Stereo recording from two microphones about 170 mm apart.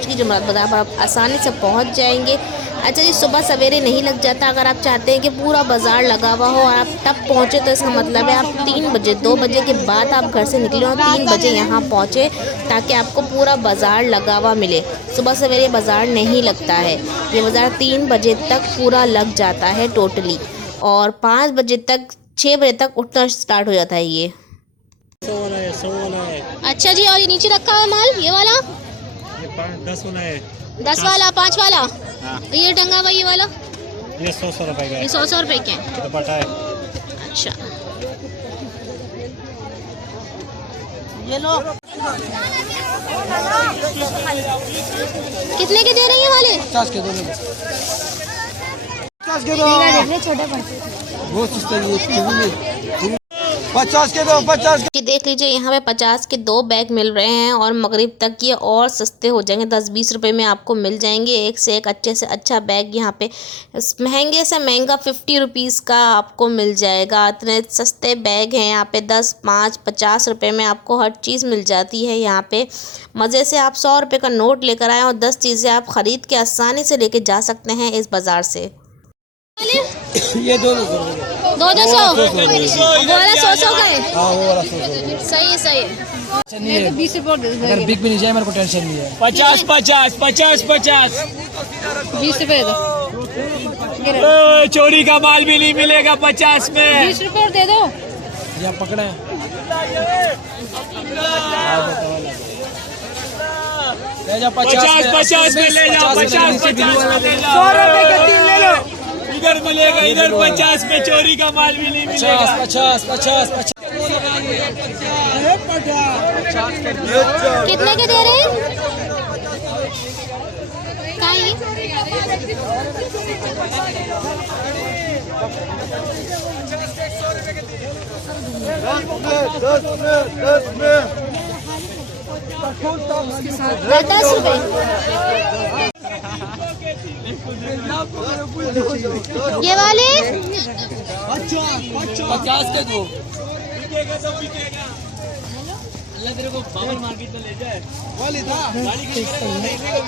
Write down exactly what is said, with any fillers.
की जो मरतबा आप आसानी से पहुंच जाएंगे। अच्छा जी, सुबह सवेरे नहीं लग जाता। अगर आप चाहते हैं कि पूरा बाज़ार लगा हुआ हो और आप तब पहुँचे तो इसका मतलब है आप तीन बजे दो बजे के बाद आप घर से निकले और तीन बजे यहाँ पहुँचे ताकि आपको पूरा बाज़ार लगा हुआ मिले। सुबह सवेरे बाज़ार नहीं लगता है, ये बाज़ार तीन बजे तक पूरा लग जाता है टोटली, और पाँच बजे तक छः बजे तक उठना स्टार्ट हो जाता है ये। अच्छा जी, और ये नीचे रखा है माल, ये वाला दस वाला है, दस वाला पाँच वाला। हाँ। ये टंगा हुआ ये वाला ये सौ सौ रुपए का, ये सौ सौ रुपए के दुपट्टा है। अच्छा ये लो, कितने के दे रही है वाले? पचास के दोनों, पचास के दो, छोटे बहुत सस्ता, पचास के दो, पचास के। देख लीजिए यहाँ पे पचास के दो बैग मिल रहे हैं और मगरिब तक ये और सस्ते हो जाएंगे, दस बीस रुपए में आपको मिल जाएंगे। एक से एक अच्छे से अच्छा बैग यहाँ पे महंगे से महंगा फिफ्टी रुपीज़ का आपको मिल जाएगा। इतने सस्ते बैग हैं यहाँ पे, दस पाँच पचास रुपए में आपको हर चीज़ मिल जाती है यहाँ पे। मज़े से आप सौ रुपये का नोट लेकर आएँ और दस चीज़ें आप ख़रीद के आसानी से लेके जा सकते हैं इस बाज़ार से। ये दो दो दो दो सौ, वो वाला सौ सौ का है। हाँ, वो वाला सौ सौ। सही है, सही है। तो बीस रुपये अगर बिक भी नहीं जाए मेरे को टेंशन नहीं है। पचास पचास पचास पचास बीस रुपये दो, चोरी का माल भी नहीं मिलेगा पचास में। बीस रुपये दे दो, या पकड़े ले जाओ, पचास पचास में ले जाओ, पचास पचास में सौ रुपये का तीन ले लो। इधर मिलेगा, इधर पचास में चोरी का माल भी नहीं मिलेगा। पचास पचास पचास कितने के दे रहे हैं? दस रुपए ये वाले पचास के दो, अल्लाह तेरे को बाबर मार्केट में ले जाए वाली था।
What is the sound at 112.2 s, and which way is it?
Speech, 35° right (ahead or behind).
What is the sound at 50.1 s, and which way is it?
Speech, 40° right (ahead or behind).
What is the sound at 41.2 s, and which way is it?
A woman's voice, 25° left (ahead or behind).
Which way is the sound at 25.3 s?
45° left (ahead or behind).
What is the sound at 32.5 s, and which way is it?
A woman's voice, 25° left (ahead or behind).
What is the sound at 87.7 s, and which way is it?
A man's voice, 40° right (ahead or behind).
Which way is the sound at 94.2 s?
30° right (ahead or behind).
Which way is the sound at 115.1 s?
60° right (ahead or behind).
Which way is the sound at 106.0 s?
35° right (ahead or behind).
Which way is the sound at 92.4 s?
40° left (ahead or behind).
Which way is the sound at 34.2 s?
50° right (ahead or behind).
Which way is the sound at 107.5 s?
5° left (ahead or behind).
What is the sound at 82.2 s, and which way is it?
Speech, 35° right (ahead or behind).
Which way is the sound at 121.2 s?
15° left (ahead or behind).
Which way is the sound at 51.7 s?
10° right (ahead or behind).